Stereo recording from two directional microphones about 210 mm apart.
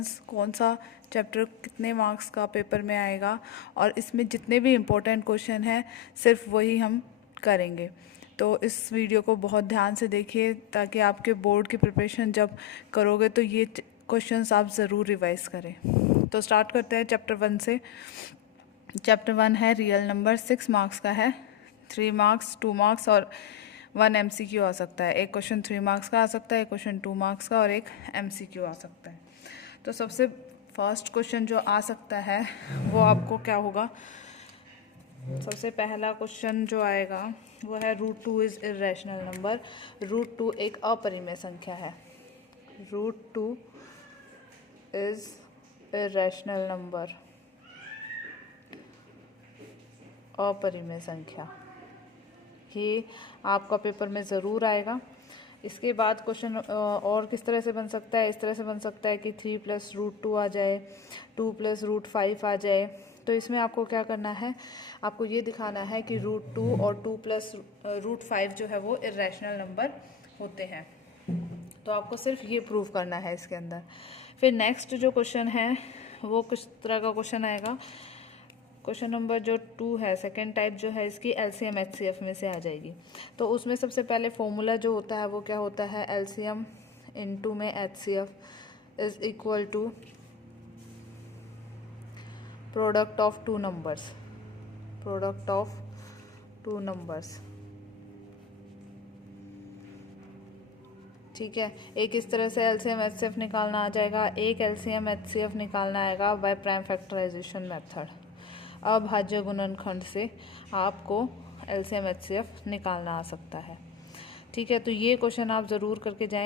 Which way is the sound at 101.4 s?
20° left (ahead or behind).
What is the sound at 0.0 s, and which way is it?
A woman's voice, 50° left (ahead or behind).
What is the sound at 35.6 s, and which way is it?
A woman's voice, 30° left (ahead or behind).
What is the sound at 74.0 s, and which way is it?
A woman's voice, 30° left (ahead or behind).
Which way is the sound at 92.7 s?
20° left (ahead or behind).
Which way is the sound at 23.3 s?
55° left (ahead or behind).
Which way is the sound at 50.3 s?
20° left (ahead or behind).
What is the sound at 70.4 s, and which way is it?
A woman's voice, 45° left (ahead or behind).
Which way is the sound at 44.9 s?
15° left (ahead or behind).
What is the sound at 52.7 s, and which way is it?
A woman's voice, 20° left (ahead or behind).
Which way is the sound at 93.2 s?
20° left (ahead or behind).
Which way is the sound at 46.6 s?
20° left (ahead or behind).